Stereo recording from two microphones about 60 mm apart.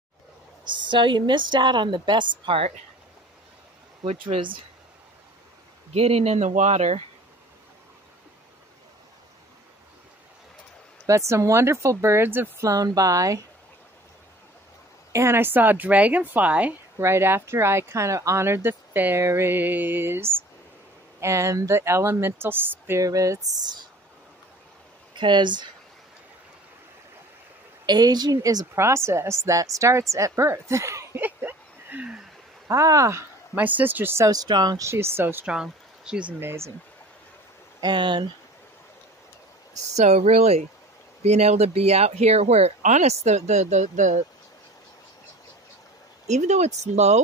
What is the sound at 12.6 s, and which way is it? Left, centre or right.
Speech, right.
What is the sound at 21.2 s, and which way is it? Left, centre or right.
Speech, right.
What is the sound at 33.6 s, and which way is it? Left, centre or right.
Speech, right.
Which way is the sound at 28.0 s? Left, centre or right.
Right.